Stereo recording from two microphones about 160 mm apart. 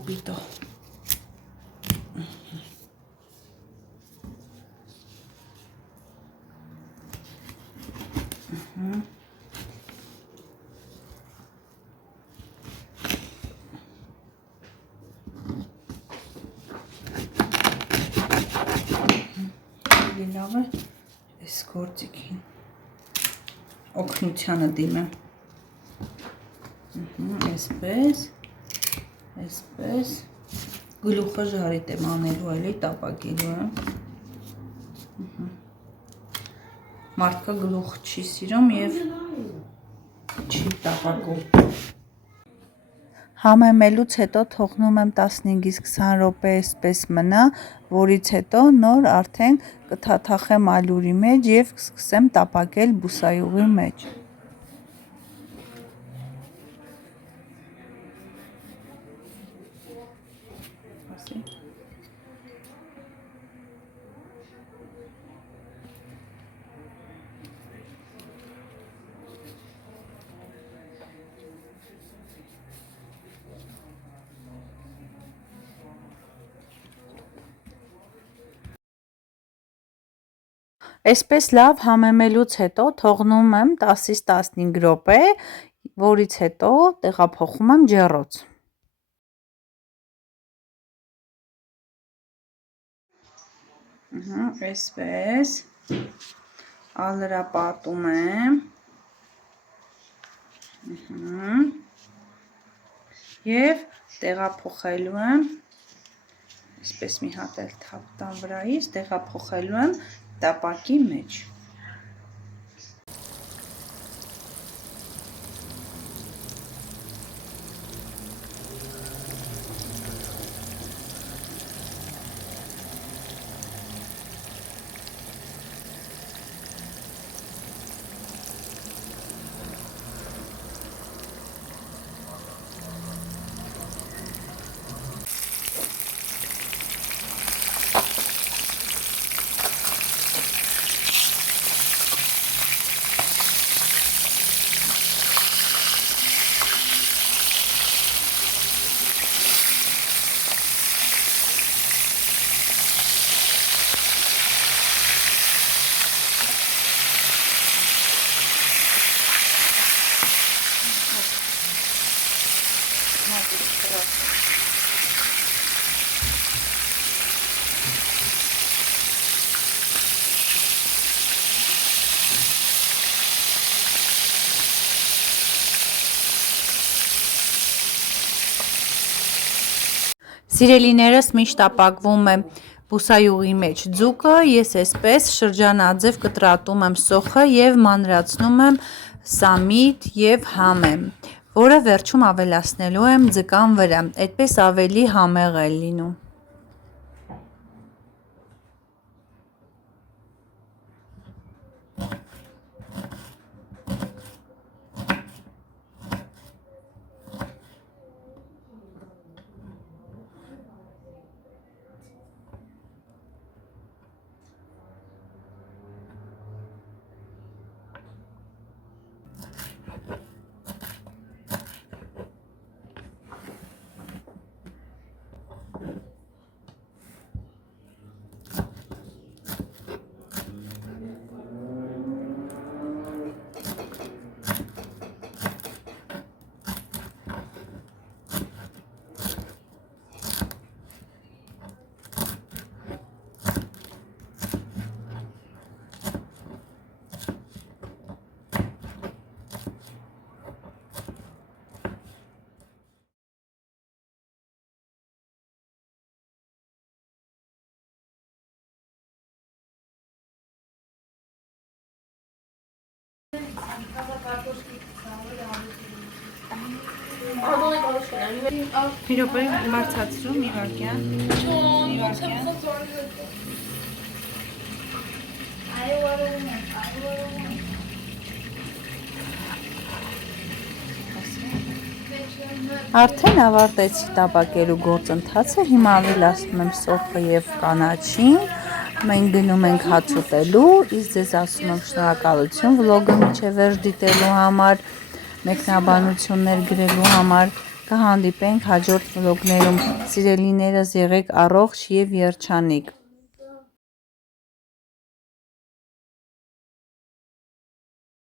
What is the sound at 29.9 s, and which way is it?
Speech, 30° right (ahead or behind).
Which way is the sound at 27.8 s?
20° left (ahead or behind).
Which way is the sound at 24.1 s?
50° right (ahead or behind).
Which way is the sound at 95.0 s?
15° right (ahead or behind).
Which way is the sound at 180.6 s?
45° left (ahead or behind).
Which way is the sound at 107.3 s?
5° right (ahead or behind).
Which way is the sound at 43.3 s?
45° left (ahead or behind).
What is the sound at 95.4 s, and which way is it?
Speech, 40° right (ahead or behind).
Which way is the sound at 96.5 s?
15° right (ahead or behind).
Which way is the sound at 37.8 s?
20° left (ahead or behind).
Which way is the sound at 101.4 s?
Centre (ahead or behind).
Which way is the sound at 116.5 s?
35° right (ahead or behind).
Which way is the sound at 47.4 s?
40° left (ahead or behind).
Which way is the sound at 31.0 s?
20° left (ahead or behind).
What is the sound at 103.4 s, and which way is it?
Speech, 5° right (ahead or behind).